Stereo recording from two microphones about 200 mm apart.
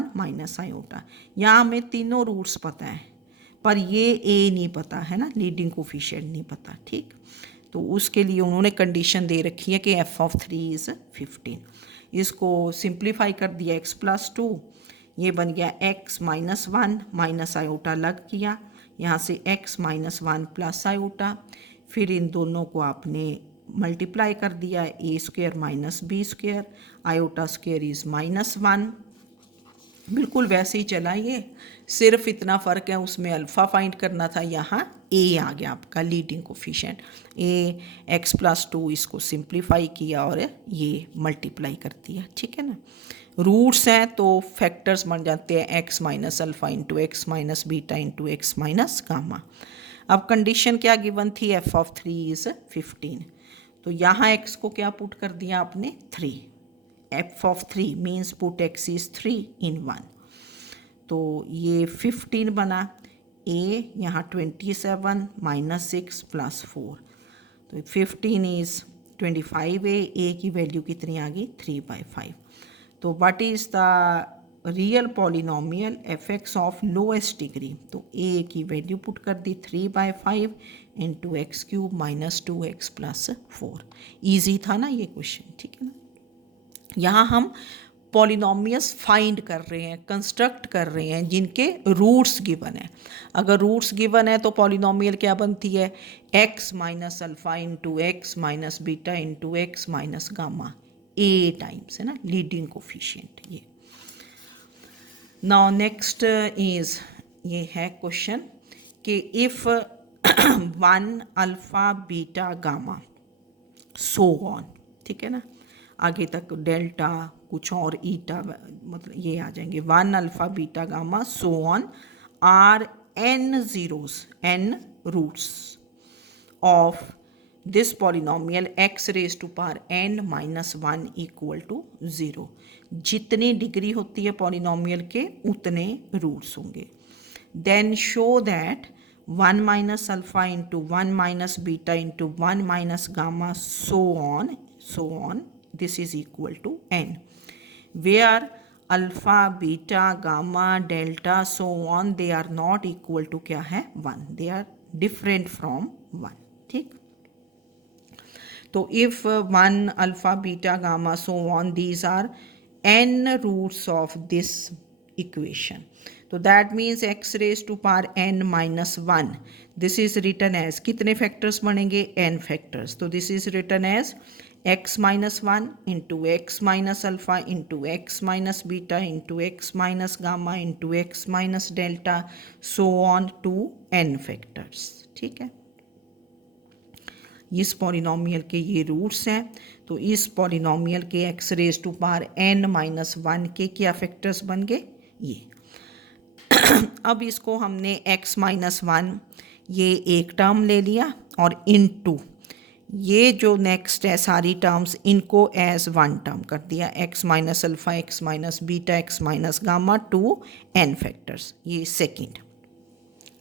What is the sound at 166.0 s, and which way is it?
A woman's voice, 50° right (ahead or behind).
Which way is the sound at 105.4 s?
50° right (ahead or behind).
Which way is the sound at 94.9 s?
50° right (ahead or behind).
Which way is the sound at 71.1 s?
60° right (ahead or behind).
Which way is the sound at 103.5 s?
55° right (ahead or behind).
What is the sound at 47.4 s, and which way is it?
Speech, 55° right (ahead or behind).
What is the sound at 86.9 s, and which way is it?
Speech, 55° right (ahead or behind).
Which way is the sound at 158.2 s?
50° right (ahead or behind).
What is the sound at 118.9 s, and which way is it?
Speech, 60° right (ahead or behind).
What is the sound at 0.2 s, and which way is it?
A woman's voice, 60° right (ahead or behind).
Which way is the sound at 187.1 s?
50° right (ahead or behind).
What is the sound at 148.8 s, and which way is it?
A woman's voice, 55° right (ahead or behind).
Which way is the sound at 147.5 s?
60° right (ahead or behind).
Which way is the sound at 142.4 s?
55° right (ahead or behind).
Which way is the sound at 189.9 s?
50° right (ahead or behind).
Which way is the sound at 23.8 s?
60° right (ahead or behind).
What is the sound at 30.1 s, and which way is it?
Speech, 60° right (ahead or behind).